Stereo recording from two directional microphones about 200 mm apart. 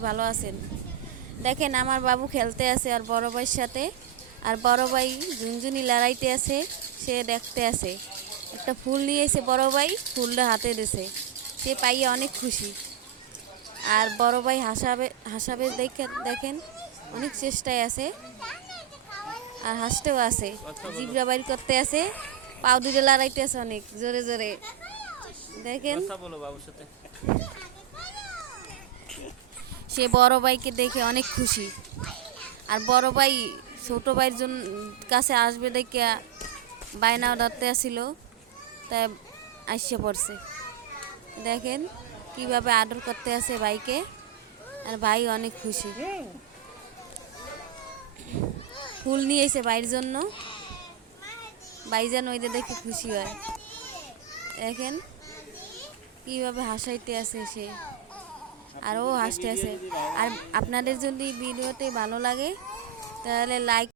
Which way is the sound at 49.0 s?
45° right (ahead or behind).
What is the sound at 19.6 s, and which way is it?
Speech, 45° right (ahead or behind).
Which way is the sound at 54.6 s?
45° right (ahead or behind).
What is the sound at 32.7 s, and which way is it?
Speech, 50° right (ahead or behind).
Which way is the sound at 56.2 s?
50° right (ahead or behind).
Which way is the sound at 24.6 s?
10° left (ahead or behind).